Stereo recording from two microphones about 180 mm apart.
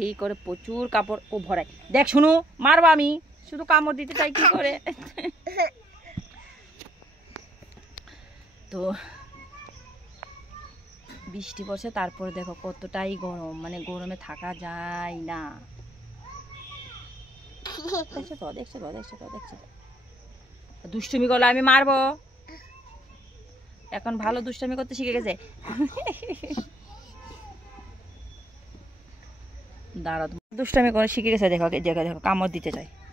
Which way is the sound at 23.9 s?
5° left (ahead or behind).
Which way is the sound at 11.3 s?
5° right (ahead or behind).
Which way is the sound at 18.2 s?
20° right (ahead or behind).